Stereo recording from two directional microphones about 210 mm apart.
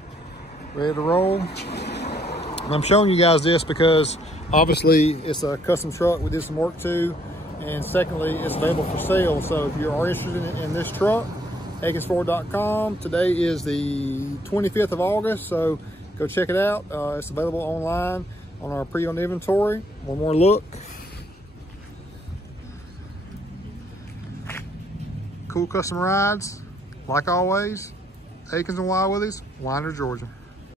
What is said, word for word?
Ready to roll. And I'm showing you guys this because obviously it's a custom truck we did some work to, and secondly, it's available for sale. So if you are interested in, in this truck, Akins Ford dot com. Today is the twenty-fifth of August, so go check it out. Uh, it's available online on our pre-owned inventory. One more look. Cool custom rides, like always. Akins and Wild Willies, Winder, Georgia.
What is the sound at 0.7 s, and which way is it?
Speech, 20° left (ahead or behind).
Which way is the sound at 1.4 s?
55° left (ahead or behind).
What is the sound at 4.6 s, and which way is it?
Speech, 50° left (ahead or behind).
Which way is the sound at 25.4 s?
15° left (ahead or behind).